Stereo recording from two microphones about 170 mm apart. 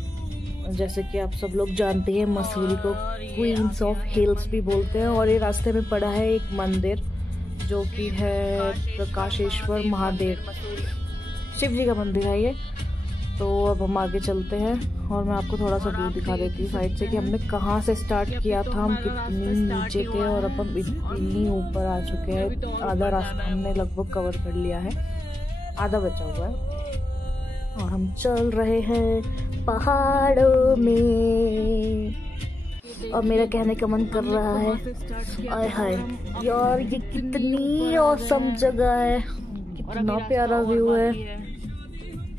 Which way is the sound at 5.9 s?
5° left (ahead or behind).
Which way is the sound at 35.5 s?
Centre (ahead or behind).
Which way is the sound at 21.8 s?
5° right (ahead or behind).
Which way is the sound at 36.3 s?
15° left (ahead or behind).